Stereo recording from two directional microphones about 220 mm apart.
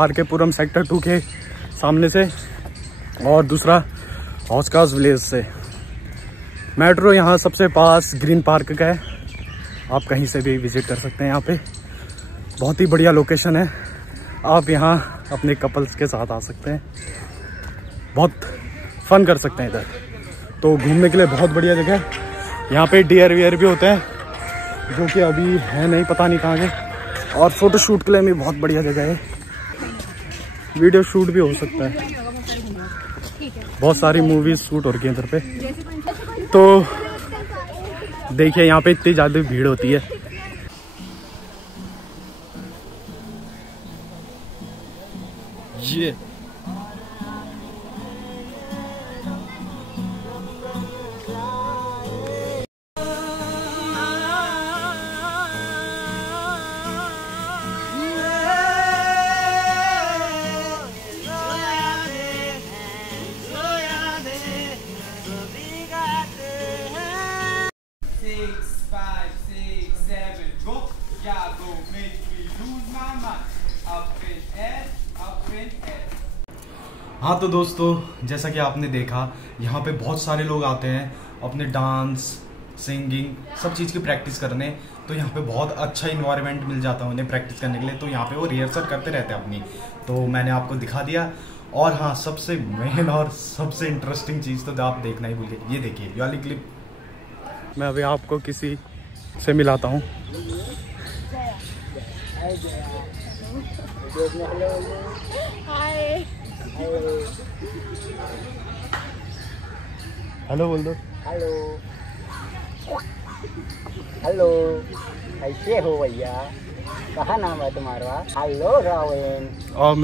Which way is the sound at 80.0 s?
5° left (ahead or behind).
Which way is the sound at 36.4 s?
5° left (ahead or behind).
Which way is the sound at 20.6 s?
5° left (ahead or behind).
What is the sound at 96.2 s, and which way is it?
A man's voice, 5° left (ahead or behind).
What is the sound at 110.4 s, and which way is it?
A man's voice, 5° left (ahead or behind).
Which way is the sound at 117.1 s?
10° left (ahead or behind).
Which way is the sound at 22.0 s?
5° left (ahead or behind).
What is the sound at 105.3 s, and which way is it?
Speech, 30° left (ahead or behind).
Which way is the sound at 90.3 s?
5° left (ahead or behind).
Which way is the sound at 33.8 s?
10° left (ahead or behind).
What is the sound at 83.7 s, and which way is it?
A man's voice, 5° left (ahead or behind).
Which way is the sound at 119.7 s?
Centre (ahead or behind).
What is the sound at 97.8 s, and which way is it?
Speech, 5° left (ahead or behind).